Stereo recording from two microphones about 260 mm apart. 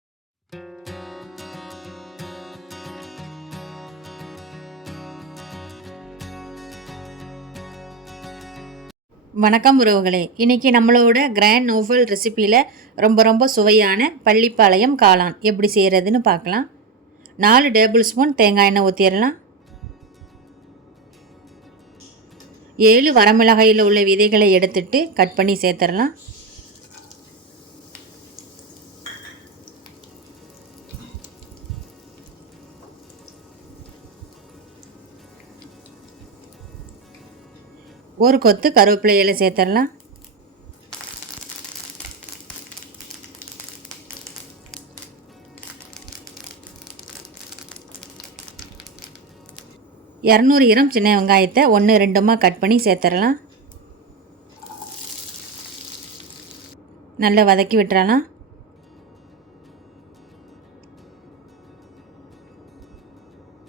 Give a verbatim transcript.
வணக்கம் உறவுகளே, இன்றைக்கி நம்மளோட கிராண்ட் நோவல் ரெசிப்பியில் ரொம்ப ரொம்ப சுவையான பள்ளிப்பாளையம் காளான் எப்படி செய்கிறதுன்னு பார்க்கலாம். நாலு டேபிள் ஸ்பூன் தேங்காய் எண்ணெய் ஊற்றிடலாம். ஏழு வரமிளகாயில் உள்ள விதைகளை எடுத்துட்டு கட் பண்ணி சேர்த்துடலாம். ஒரு கொத்து கருவேப்பிலை இலை சேர்த்துடலாம். இரநூறு கிராம் சின்ன வெங்காயத்தை ஒன்று ரெண்டுமா கட் பண்ணி சேர்த்துடலாம். நல்லா வதக்கி விட்டுறலாம்.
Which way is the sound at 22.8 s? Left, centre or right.
Right.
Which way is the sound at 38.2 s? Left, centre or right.
Right.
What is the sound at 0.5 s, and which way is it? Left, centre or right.
Music, centre.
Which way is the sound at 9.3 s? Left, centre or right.
Right.